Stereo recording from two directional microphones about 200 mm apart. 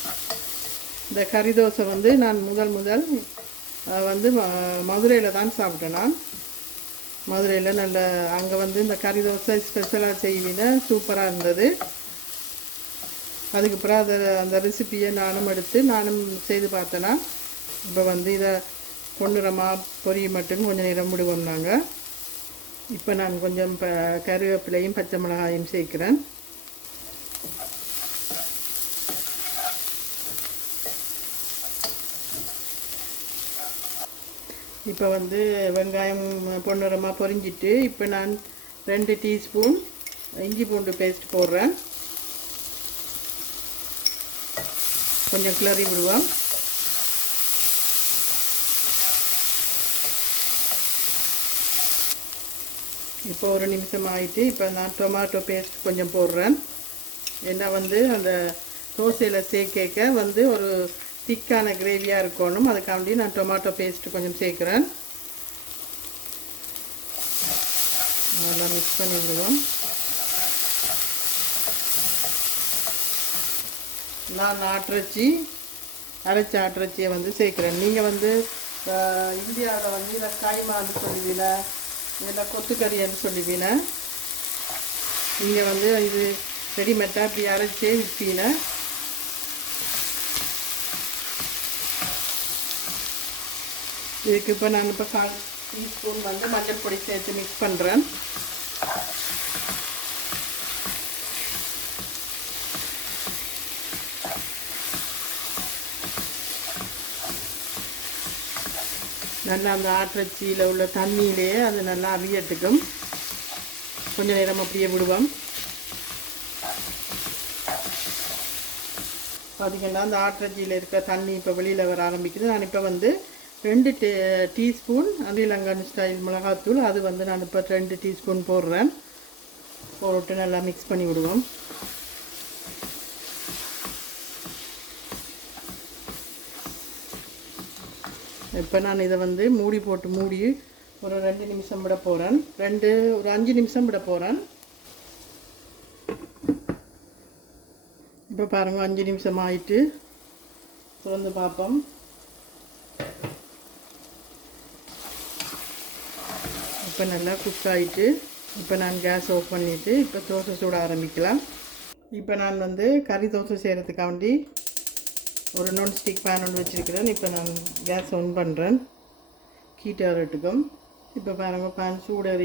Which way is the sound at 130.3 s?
60° right (ahead or behind).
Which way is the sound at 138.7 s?
55° right (ahead or behind).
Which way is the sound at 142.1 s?
60° right (ahead or behind).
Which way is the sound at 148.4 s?
55° right (ahead or behind).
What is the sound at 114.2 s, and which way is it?
Speech, 60° right (ahead or behind).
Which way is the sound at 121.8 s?
60° right (ahead or behind).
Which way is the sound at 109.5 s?
60° right (ahead or behind).